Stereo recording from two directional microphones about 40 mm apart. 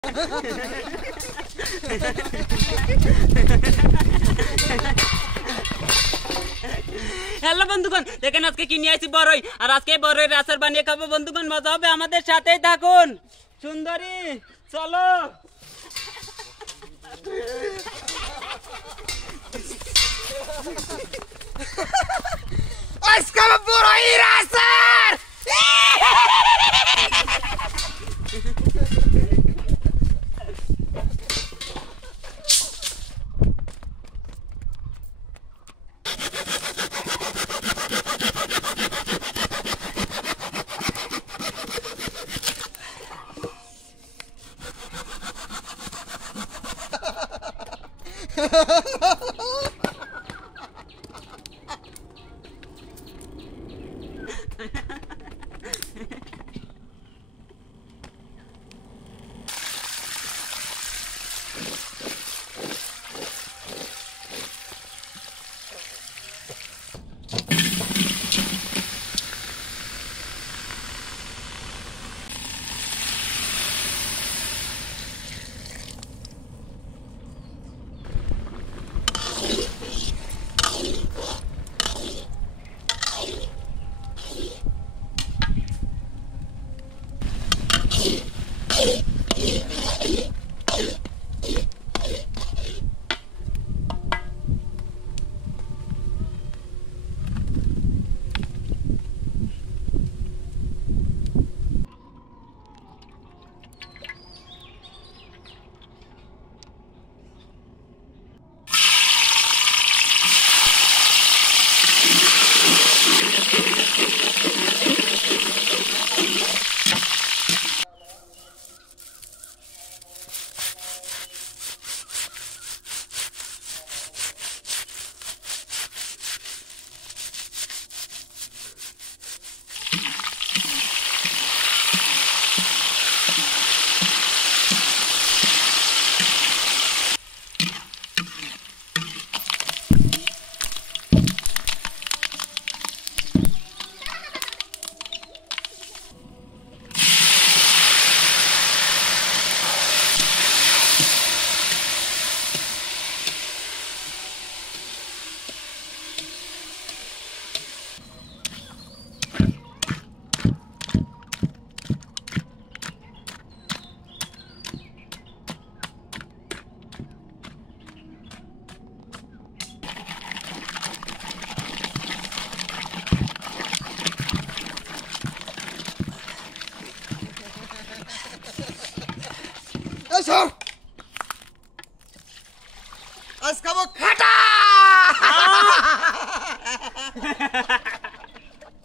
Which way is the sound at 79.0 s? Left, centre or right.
Left.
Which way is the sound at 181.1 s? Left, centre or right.
Left.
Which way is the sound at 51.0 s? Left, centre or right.
Centre.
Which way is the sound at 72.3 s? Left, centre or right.
Left.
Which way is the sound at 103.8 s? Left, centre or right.
Left.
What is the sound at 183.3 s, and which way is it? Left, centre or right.
Screaming, centre.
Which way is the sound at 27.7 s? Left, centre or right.
Centre.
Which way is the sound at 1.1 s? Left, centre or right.
Left.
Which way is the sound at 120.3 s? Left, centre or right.
Left.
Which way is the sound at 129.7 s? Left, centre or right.
Left.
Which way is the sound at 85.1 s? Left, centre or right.
Left.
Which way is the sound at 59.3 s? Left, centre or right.
Left.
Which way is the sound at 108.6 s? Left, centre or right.
Left.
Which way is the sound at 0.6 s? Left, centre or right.
Left.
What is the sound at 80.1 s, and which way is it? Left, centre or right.
Mechanisms, centre.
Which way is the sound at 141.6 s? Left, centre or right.
Left.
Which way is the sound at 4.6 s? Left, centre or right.
Left.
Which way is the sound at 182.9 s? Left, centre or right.
Left.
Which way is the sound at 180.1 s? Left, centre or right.
Centre.